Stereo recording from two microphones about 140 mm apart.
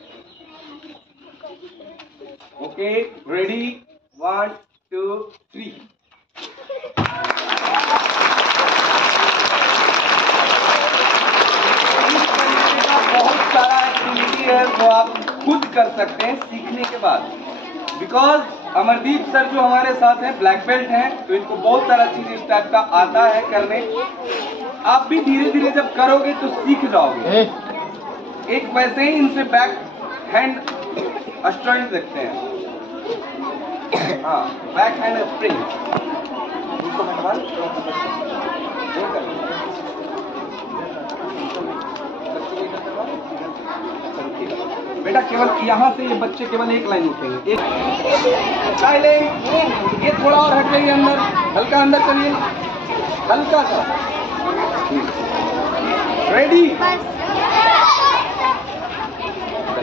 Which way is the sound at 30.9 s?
15° right (ahead or behind).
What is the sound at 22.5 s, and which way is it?
A man's voice, 10° right (ahead or behind).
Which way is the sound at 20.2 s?
10° right (ahead or behind).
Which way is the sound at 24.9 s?
10° right (ahead or behind).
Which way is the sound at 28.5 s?
10° right (ahead or behind).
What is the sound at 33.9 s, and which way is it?
Cough, 10° right (ahead or behind).